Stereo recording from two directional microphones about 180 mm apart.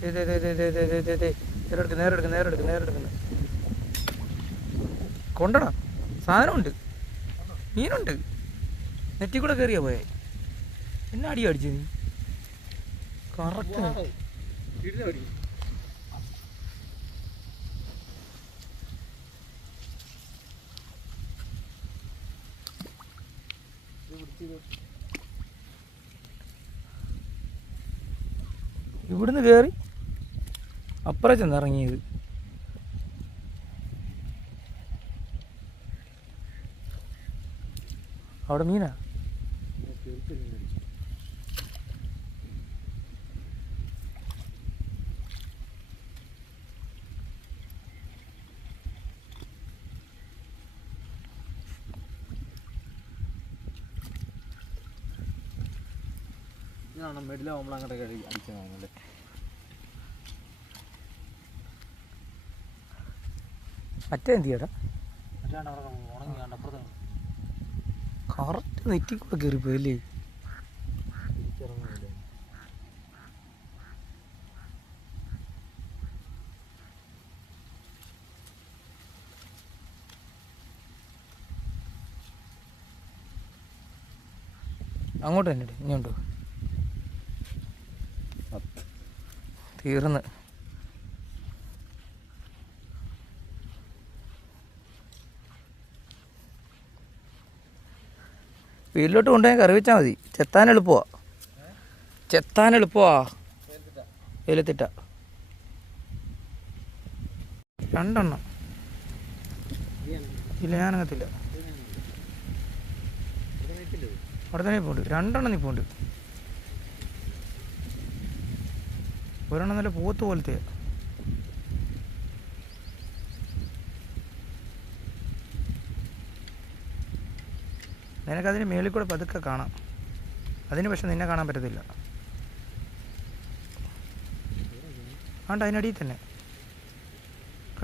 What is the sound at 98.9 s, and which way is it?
Speech, 25° left (ahead or behind).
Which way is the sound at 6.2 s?
5° left (ahead or behind).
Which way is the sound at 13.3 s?
Centre (ahead or behind).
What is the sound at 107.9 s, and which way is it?
Speech, centre (ahead or behind).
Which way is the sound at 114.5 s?
Centre (ahead or behind).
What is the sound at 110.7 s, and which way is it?
Speech, centre (ahead or behind).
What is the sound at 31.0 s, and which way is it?
Speech, 10° right (ahead or behind).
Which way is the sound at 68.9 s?
Centre (ahead or behind).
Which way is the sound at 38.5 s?
10° left (ahead or behind).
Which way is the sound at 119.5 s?
Centre (ahead or behind).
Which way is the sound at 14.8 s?
65° left (ahead or behind).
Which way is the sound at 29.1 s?
15° right (ahead or behind).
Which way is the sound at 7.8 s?
5° left (ahead or behind).